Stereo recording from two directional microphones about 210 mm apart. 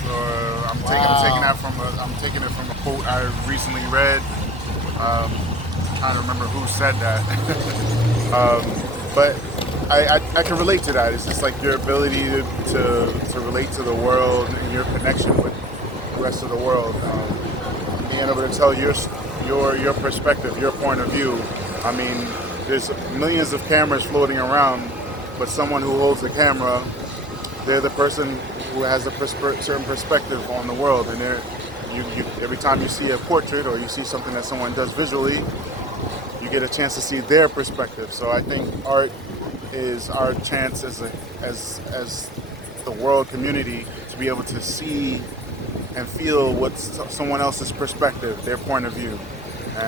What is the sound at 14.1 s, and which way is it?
Speech, 15° right (ahead or behind).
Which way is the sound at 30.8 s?
15° right (ahead or behind).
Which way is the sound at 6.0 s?
25° right (ahead or behind).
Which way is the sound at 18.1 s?
20° right (ahead or behind).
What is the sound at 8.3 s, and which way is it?
Speech, 10° right (ahead or behind).